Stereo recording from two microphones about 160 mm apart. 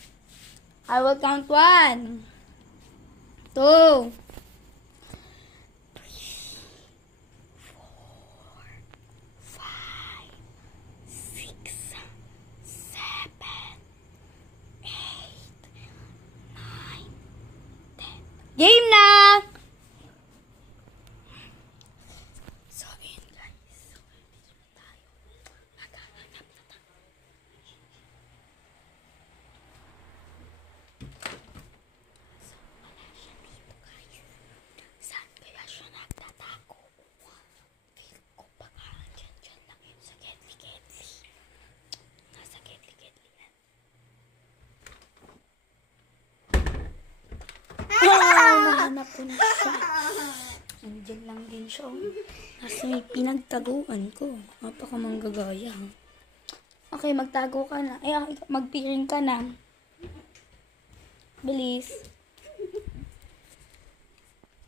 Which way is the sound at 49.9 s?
30° left (ahead or behind).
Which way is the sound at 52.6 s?
35° left (ahead or behind).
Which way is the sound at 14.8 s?
10° left (ahead or behind).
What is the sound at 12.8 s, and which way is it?
Chicken, 15° left (ahead or behind).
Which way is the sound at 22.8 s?
20° left (ahead or behind).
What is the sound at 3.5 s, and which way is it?
Speech, 25° left (ahead or behind).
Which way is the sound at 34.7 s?
40° left (ahead or behind).